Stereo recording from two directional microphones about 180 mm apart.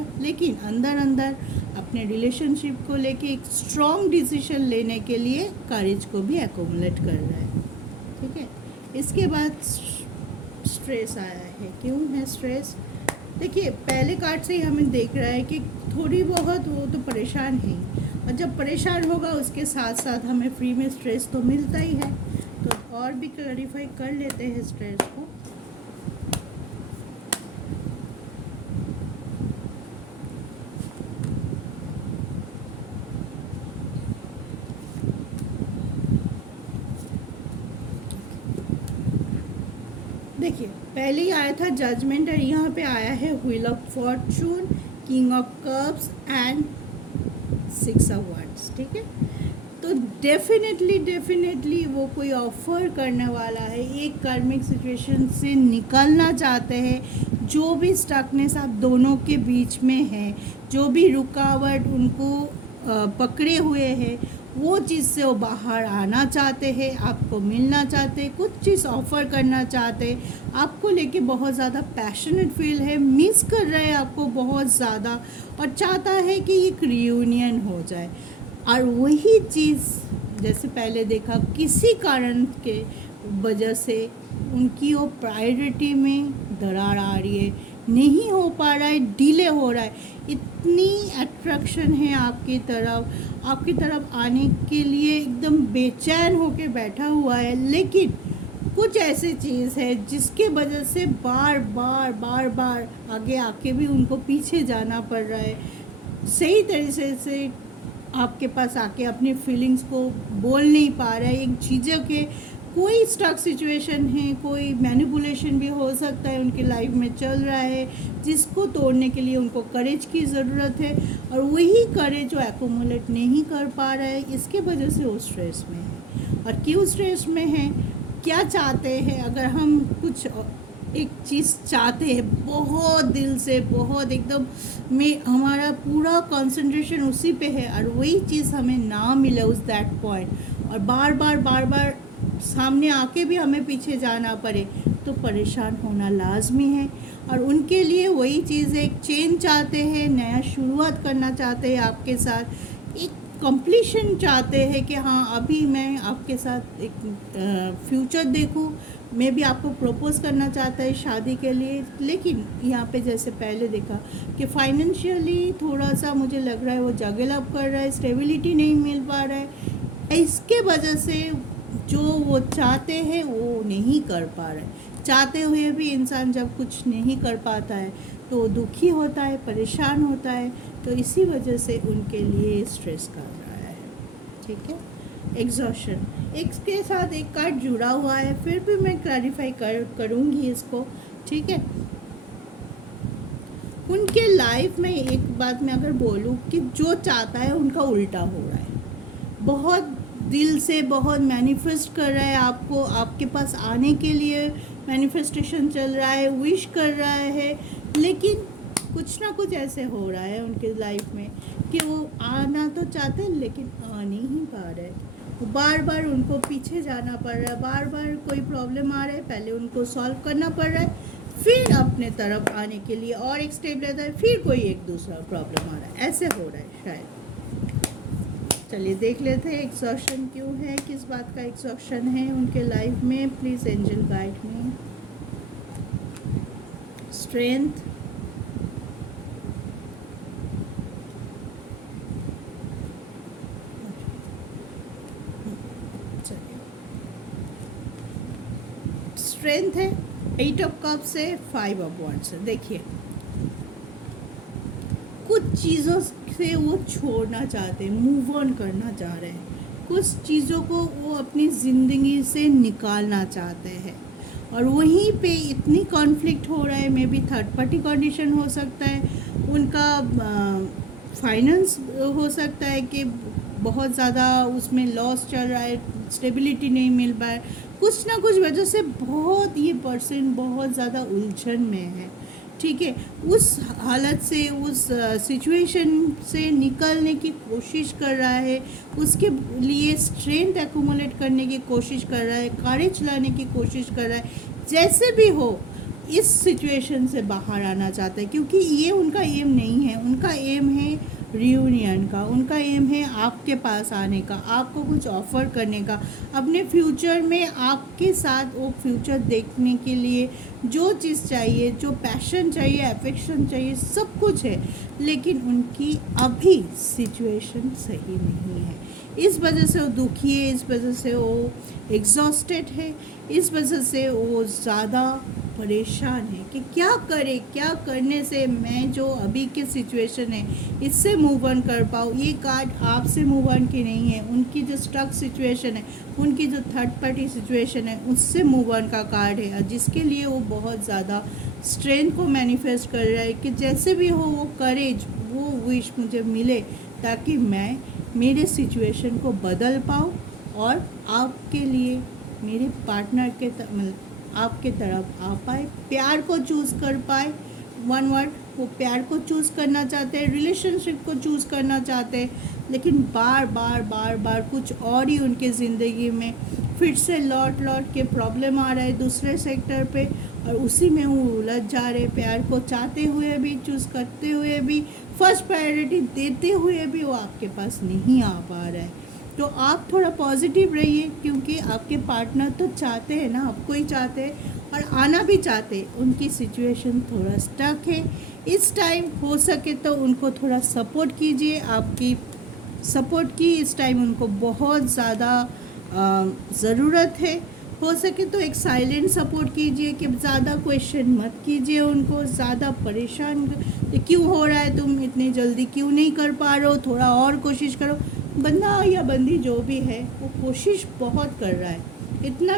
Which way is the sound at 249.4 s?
55° right (ahead or behind).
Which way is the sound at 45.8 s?
50° right (ahead or behind).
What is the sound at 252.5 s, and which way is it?
A woman's voice, 55° right (ahead or behind).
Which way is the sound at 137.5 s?
50° right (ahead or behind).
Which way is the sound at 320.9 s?
55° right (ahead or behind).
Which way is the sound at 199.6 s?
45° right (ahead or behind).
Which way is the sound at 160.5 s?
45° right (ahead or behind).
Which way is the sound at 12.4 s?
55° right (ahead or behind).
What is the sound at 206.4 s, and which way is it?
A woman's voice, 45° right (ahead or behind).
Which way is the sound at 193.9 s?
45° right (ahead or behind).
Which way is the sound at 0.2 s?
50° right (ahead or behind).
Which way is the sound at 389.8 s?
50° right (ahead or behind).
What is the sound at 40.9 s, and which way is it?
A woman's voice, 45° right (ahead or behind).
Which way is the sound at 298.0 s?
50° right (ahead or behind).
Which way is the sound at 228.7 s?
55° right (ahead or behind).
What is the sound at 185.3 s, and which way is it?
A woman's voice, 50° right (ahead or behind).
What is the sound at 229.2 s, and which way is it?
A woman's voice, 55° right (ahead or behind).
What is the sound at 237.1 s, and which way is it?
Speech, 60° right (ahead or behind).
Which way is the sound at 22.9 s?
55° right (ahead or behind).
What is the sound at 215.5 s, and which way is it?
A woman's voice, 50° right (ahead or behind).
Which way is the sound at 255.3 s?
55° right (ahead or behind).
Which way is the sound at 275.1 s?
45° right (ahead or behind).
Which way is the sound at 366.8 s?
45° right (ahead or behind).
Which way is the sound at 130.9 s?
45° right (ahead or behind).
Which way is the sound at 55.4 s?
45° right (ahead or behind).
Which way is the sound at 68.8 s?
50° right (ahead or behind).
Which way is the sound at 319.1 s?
50° right (ahead or behind).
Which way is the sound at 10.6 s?
50° right (ahead or behind).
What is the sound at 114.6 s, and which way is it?
A woman's voice, 45° right (ahead or behind).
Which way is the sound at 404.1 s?
55° right (ahead or behind).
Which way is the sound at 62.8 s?
50° right (ahead or behind).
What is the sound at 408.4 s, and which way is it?
A woman's voice, 40° right (ahead or behind).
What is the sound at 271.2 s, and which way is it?
A woman's voice, 50° right (ahead or behind).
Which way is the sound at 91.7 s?
50° right (ahead or behind).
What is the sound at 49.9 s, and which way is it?
A woman's voice, 55° right (ahead or behind).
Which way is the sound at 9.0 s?
45° right (ahead or behind).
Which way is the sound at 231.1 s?
55° right (ahead or behind).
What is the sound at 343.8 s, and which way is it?
Speech, 50° right (ahead or behind).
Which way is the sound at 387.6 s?
50° right (ahead or behind).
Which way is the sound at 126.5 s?
45° right (ahead or behind).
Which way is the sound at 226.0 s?
50° right (ahead or behind).